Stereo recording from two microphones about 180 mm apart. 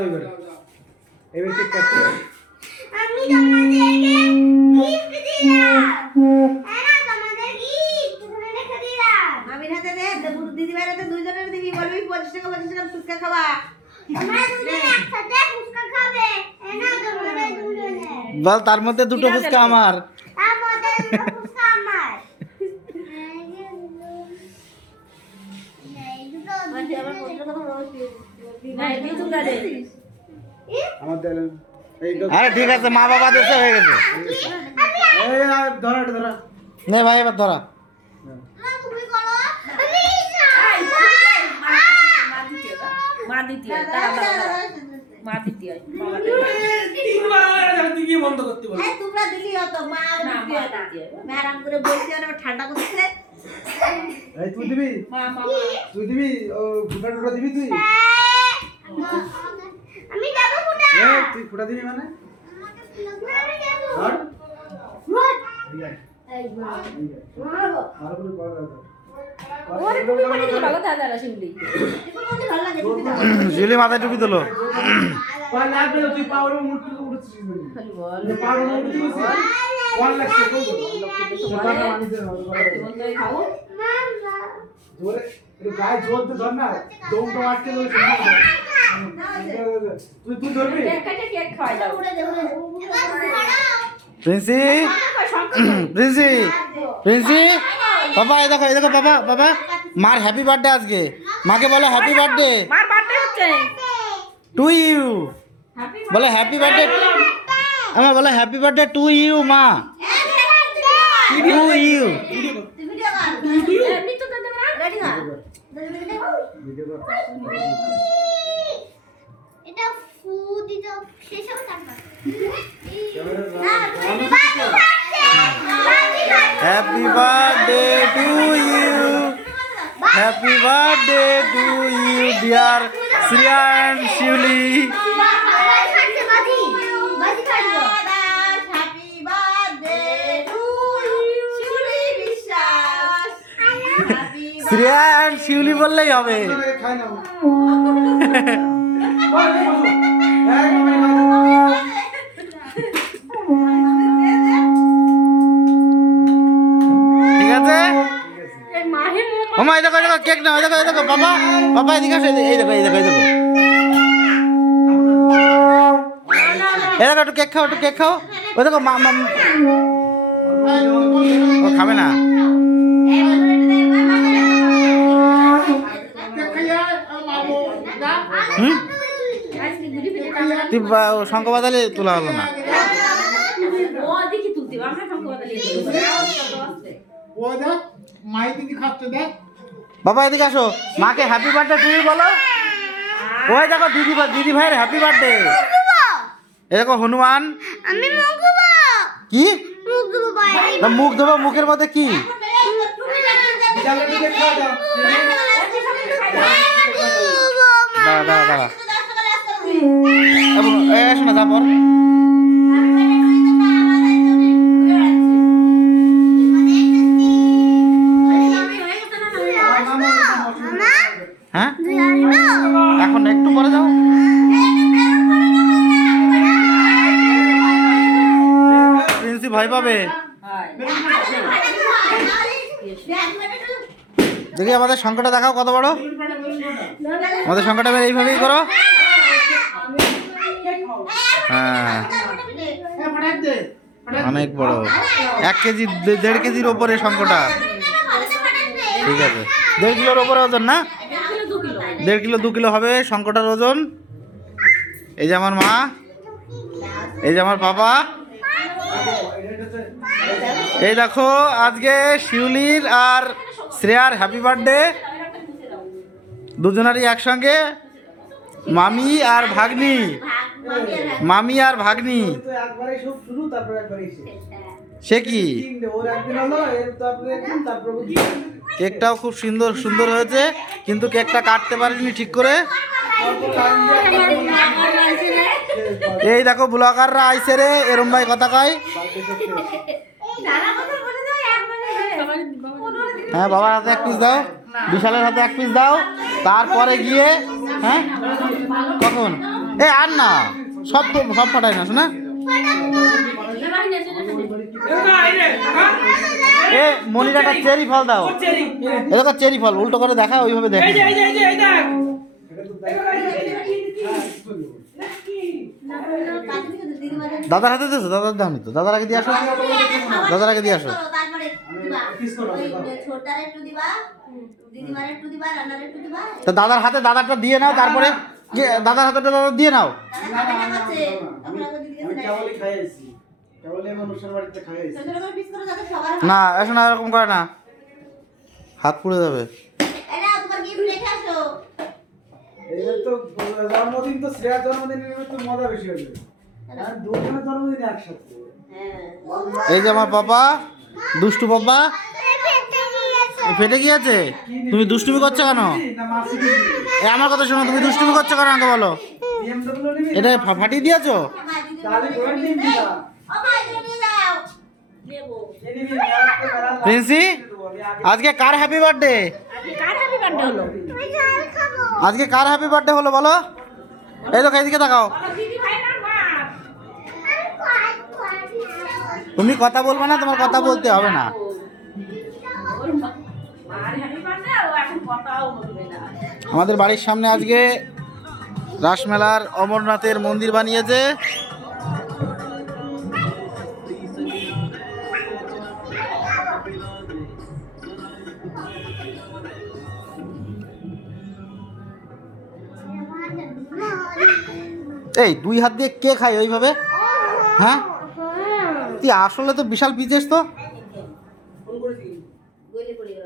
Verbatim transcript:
এবার ঠিক করতে আমি তোমাদেরকে গিফট দিলাম এনা তোমাদের গিফট তুমি রেখে দিলাম আমি হাতে দে দিদি বাইরেতে দুইজনের দিবি বলবি পঁচিশ টাকা পঁচিশ টাকা ফুচকা খাওয়া তোমরা দুজনে একসাথে ফুচকা খাবে এনা তোমাদের দুজনে বল তার মধ্যে দুটো ফুচকা আমার তার মধ্যে দুটো ফুচকা আমার এই দুটো আরে আমার পঁচিশ টাকা ভাই দিদু গাড়ি আমাদের আরে ঠিক আছে মা বাবা দেশে হয়ে গেছে এই ধরা এটা ধরা নে ভাই এবার ধরা মা তুমি করো মা দিতি দাঁড়া মা দিতি বাবা তিনবার আমার দিকে বন্ধ করতে বল এই তোমরা দিলি হতো মা দিতি মা আরাম করে বসে আর ঠান্ডা করতেছে এই তুই দিবি মা মা তুই দিবি ও ফুটা ফুটা দিবি তুই আমি যাব ফুটা এই তুই ফুটা দিবি মানে আমি যাব আর এই মা মারবো আর করে করা দাও ওরে টুপি পরে দিলে ভালো দাদা শিউলি এটা মনে ভালো লাগে টুপি দাও শিউলি মাথায় টুপি দিলো কোন লাগবে তুই পাওয়ার মুট উড়ছিস খালি বল পাওয়ার মুট উড়ছিস কোন লাগছে কই সেটা মানি দে বন্ধ খাও না না জোরে একটু গায়ে জোর দে ধর না দমটা আটকে ধরে তুই তুই ধরবি একটা কেক খাওয়াই দাও উড়ে দে উড়ে প্রিন্সি প্রিন্সি প্রিন্সি বাবা এই দেখো এই দেখো বাবা বাবা মার হ্যাপি বার্থডে আজকে মাকে বলো হ্যাপি বার্থডে মার বার্থডে হচ্ছে টু ইউ বলে হ্যাপি বার্থডে আমা বলে হ্যাপি বার্থডে টু ইউ মা টু ইউ ভিডিও কর এমনি তো দাদা রেডি না ভিডিও কর এটা ফু দিও শেষ হবে তারপর Happy birthday to you. Happy birthday to you, dear Shriya and Shivli. Happy birthday to you, Shivli Vishwas. Shriya and Shivli বললেই হবে। মামা এই দেখো এই দেখো কেক নাও এই দেখো এই দেখো বাবা বাবা এদিকে আসো এই দেখো এই দেখো এই দেখো এই দেখো একটু কেক খাও একটু কেক খাও ওই দেখো মা ও খাবে না হুম তুই শঙ্খ বাদালে তোলা হলো না বাবা এদিকে আসো মাকে হ্যাপি বার্থডে টু ইউ বলো ওই দেখো দিদি দিদি ভাইয়ের হ্যাপি বার্থডে এই দেখো হনুমান আমি মুখ ধোবো কি মুখ ধোবো ভাই মুখ ধোবো মুখের মধ্যে কি দাঁড়া দাঁড়া দাঁড়া শোনা তারপর হ্যাঁ এখন একটু পরে যাও। প্রিন্সি ভয় পাবে। দেখি আমাদের সংখ্যাটা দেখাও কত বড়। আমাদের সংখ্যাটা এইভাবেই করো। হ্যাঁ অনেক বড়, এক কেজি দেড় কেজির ওপরে সংখ্যাটা। ঠিক আছে, দেড় কিলোর ওপরে ওজন না? দেড় কিলো দু কিলো হবে সংখ্যাটার ওজন। এই যে আমার মা, এই যে আমার বাবা। এই দেখো আজকে শিউলির আর শ্রেয়ার হ্যাপি বার্থডে, দুজনেরই একসঙ্গে। মামি আর ভাগ্নি, মামি আর ভাগ্নি। সে কি কেকটাও খুব সুন্দর সুন্দর হয়েছে, কিন্তু কেকটা কাটতে পারিনি ঠিক করে। এই দেখো ব্লগাররা আইসে রে, এরম ভাই কথা কয়। হ্যাঁ বাবার হাতে এক পিস দাও, বিশালের হাতে এক পিস দাও, তারপরে গিয়ে হ্যাঁ কখন এ আর না সব সব ফাটাই না শোনা। এ মনির একটা চেরি ফল দাও, এটা চেরি ফল উল্টো করে দেখা, ওইভাবে দেখা। দাদার হাতে দিয়েছো? দাদার দাম তো, দাদার আগে দিয়ে আসো, দাদার আগে দিয়ে আসো। তা দাদার হাতে দাদারটা দিয়ে নাও, তারপরে দাদার হাতে দাদা দিয়ে নাও। না এখন এরকম করে না, হাত পুড়ে যাবে। জন্মদিন তো শ্রেয়ার জন্মদিনের তো মজা বেশি হবে, দুজনের জন্মদিন একসাথে। এই যে আমার বাবা, দুষ্টু বাবা ফেটে গিয়েছে। তুমি দুষ্টুমি করছো কেন? আমার কথা শোনো, তুমি দুষ্টুমি করছো কেন আমাকে বলো। এটা ফাটিয়ে দিয়েছো? প্রিন্সি আজকে কার হ্যাপি বার্থডে? আজকে কার হ্যাপি বার্থডে হলো বলো? এই দেখো এদিকে তাকাও। তুমি কথা বলবে না, তোমার কথা বলতে হবে না। আমাদের বাড়ির সামনে আজকে রাসমেলার অমরনাথের মন্দির বানিয়েছে। এই দুই হাত দিয়ে কে খায় ওইভাবে? হ্যাঁ তুই আসলে তো বিশাল পিচেস তো।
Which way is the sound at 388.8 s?
Centre (ahead or behind).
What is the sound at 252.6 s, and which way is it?
Speech, 10° left (ahead or behind).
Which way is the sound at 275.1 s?
Centre (ahead or behind).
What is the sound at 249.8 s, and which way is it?
A woman's voice, 15° left (ahead or behind).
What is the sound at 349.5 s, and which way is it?
A man's voice, 25° left (ahead or behind).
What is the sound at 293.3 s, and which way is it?
A woman's voice, 20° left (ahead or behind).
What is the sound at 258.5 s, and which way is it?
Children playing, 10° right (ahead or behind).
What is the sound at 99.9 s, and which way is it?
Speech, 35° left (ahead or behind).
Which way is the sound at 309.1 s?
25° left (ahead or behind).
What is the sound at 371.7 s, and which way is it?
Speech, 20° left (ahead or behind).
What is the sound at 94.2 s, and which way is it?
A man's voice, 10° left (ahead or behind).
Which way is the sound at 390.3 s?
5° left (ahead or behind).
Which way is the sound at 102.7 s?
10° left (ahead or behind).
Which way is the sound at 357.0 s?
30° left (ahead or behind).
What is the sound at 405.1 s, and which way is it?
Speech, 20° left (ahead or behind).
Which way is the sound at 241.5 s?
10° left (ahead or behind).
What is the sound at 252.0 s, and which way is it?
A woman's voice, 5° left (ahead or behind).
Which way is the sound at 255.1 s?
5° left (ahead or behind).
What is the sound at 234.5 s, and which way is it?
A woman's voice, 20° left (ahead or behind).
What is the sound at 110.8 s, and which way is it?
Children playing, 15° left (ahead or behind).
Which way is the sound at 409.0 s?
15° left (ahead or behind).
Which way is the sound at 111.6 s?
40° left (ahead or behind).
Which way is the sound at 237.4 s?
5° left (ahead or behind).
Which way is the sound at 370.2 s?
40° left (ahead or behind).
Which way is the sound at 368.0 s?
35° left (ahead or behind).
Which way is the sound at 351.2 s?
30° left (ahead or behind).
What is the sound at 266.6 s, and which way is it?
Speech, 10° left (ahead or behind).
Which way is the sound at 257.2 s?
10° left (ahead or behind).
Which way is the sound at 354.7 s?
35° left (ahead or behind).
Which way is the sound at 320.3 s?
20° left (ahead or behind).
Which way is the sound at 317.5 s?
15° left (ahead or behind).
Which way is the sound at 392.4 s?
5° left (ahead or behind).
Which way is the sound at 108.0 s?
45° left (ahead or behind).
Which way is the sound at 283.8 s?
55° left (ahead or behind).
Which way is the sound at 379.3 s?
15° left (ahead or behind).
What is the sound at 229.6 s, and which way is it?
A woman's voice, 10° left (ahead or behind).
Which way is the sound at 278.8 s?
Centre (ahead or behind).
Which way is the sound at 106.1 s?
30° left (ahead or behind).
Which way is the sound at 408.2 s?
25° left (ahead or behind).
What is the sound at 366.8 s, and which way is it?
Speech, 35° left (ahead or behind).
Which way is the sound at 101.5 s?
35° left (ahead or behind).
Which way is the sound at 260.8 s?
5° left (ahead or behind).